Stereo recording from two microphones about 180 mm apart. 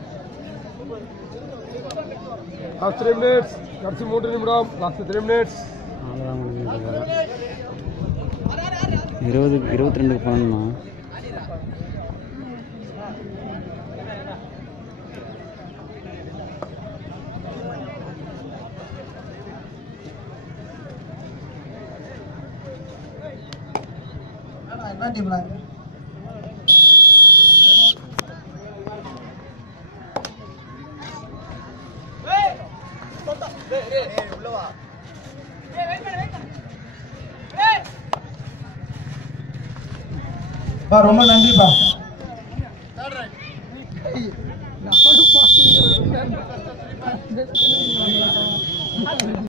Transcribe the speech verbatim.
Three minutes கடைசி மூன்று நிமிடம் லாஸ்ட் த்ரீ மினிட்ஸ் இருபது இருபத்தி ரெண்டுக்கு பண்ணணும். என்ன டீம்ல ரொம்ப நன்றிப்பா.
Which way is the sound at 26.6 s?
55° right (ahead or behind).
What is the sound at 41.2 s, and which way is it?
Speech, 40° left (ahead or behind).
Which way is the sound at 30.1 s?
10° right (ahead or behind).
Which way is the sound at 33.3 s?
15° right (ahead or behind).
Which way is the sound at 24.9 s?
25° left (ahead or behind).